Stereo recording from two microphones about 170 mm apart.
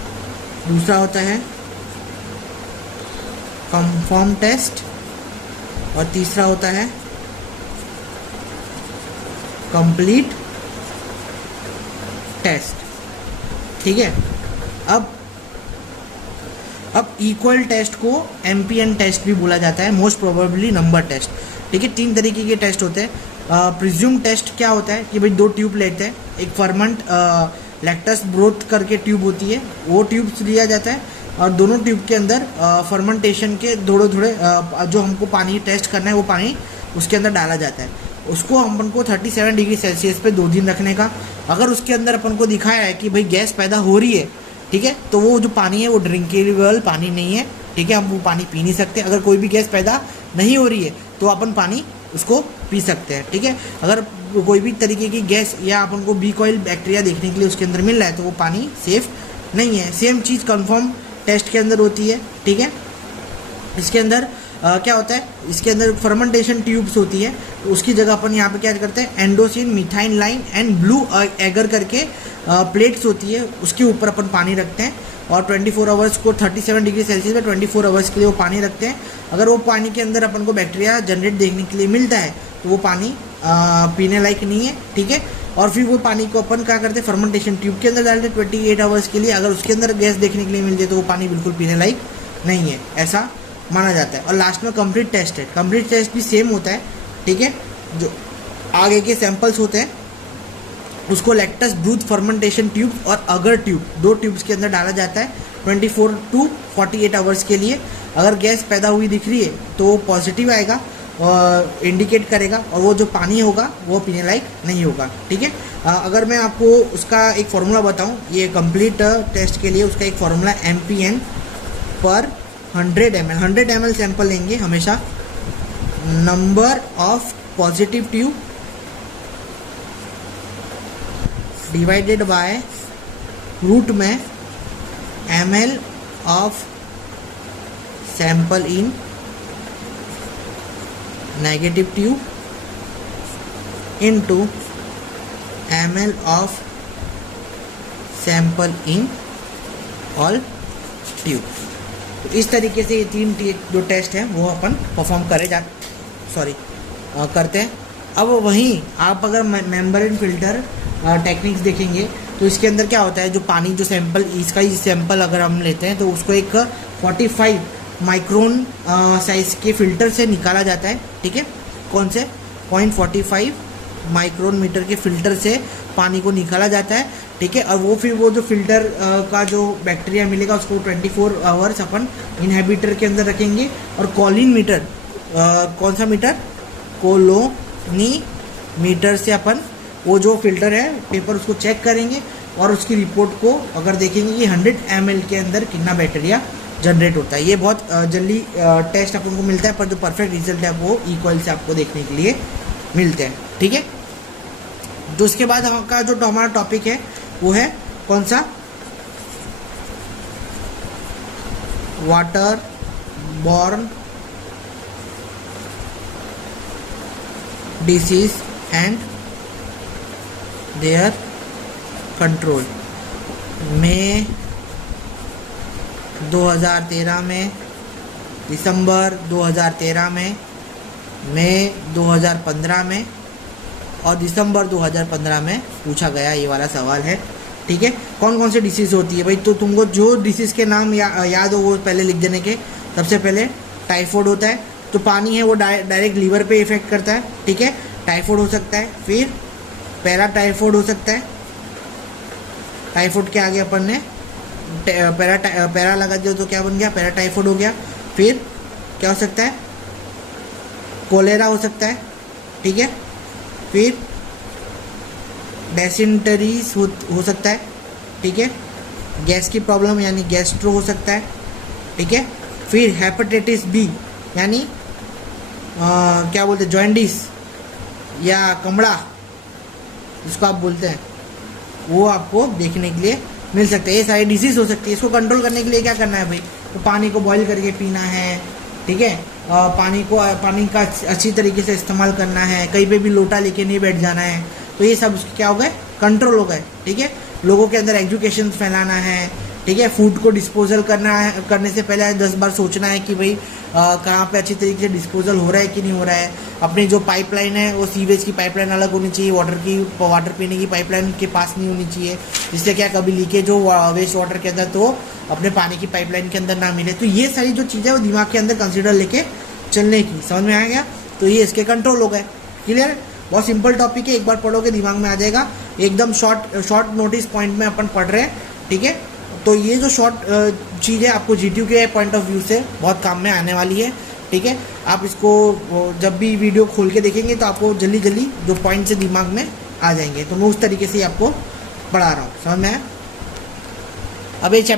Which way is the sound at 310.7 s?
60° left (ahead or behind).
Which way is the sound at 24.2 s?
65° left (ahead or behind).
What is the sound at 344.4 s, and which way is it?
Speech, 50° left (ahead or behind).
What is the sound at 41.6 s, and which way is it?
A man's voice, 55° left (ahead or behind).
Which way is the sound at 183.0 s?
70° left (ahead or behind).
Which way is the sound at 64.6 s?
60° left (ahead or behind).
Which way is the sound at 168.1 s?
60° left (ahead or behind).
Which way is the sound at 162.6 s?
60° left (ahead or behind).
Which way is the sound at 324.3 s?
60° left (ahead or behind).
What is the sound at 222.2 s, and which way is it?
Speech, 60° left (ahead or behind).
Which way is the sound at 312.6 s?
55° left (ahead or behind).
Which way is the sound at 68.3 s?
70° left (ahead or behind).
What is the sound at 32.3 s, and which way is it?
A man's voice, 65° left (ahead or behind).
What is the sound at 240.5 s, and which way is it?
A woman's voice, 60° left (ahead or behind).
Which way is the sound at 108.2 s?
60° left (ahead or behind).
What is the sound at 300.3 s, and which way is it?
A man's voice, 65° left (ahead or behind).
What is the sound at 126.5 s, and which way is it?
A woman's voice, 65° left (ahead or behind).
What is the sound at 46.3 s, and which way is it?
Speech, 50° left (ahead or behind).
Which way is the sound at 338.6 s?
55° left (ahead or behind).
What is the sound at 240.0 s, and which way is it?
Speech, 85° left.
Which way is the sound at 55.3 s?
60° left (ahead or behind).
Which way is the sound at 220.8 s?
60° left (ahead or behind).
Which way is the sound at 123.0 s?
60° left (ahead or behind).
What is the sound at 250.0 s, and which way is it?
A woman's voice, 60° left (ahead or behind).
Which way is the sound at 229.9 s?
60° left (ahead or behind).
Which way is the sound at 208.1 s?
60° left (ahead or behind).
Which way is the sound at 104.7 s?
60° left (ahead or behind).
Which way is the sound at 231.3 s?
60° left (ahead or behind).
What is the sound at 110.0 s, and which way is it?
Speech, 65° left (ahead or behind).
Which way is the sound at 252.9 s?
60° left (ahead or behind).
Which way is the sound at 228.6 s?
60° left (ahead or behind).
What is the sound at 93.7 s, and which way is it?
Speech, 60° left (ahead or behind).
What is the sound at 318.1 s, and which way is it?
A man's voice, 65° left (ahead or behind).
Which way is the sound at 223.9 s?
60° left (ahead or behind).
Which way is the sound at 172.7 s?
60° left (ahead or behind).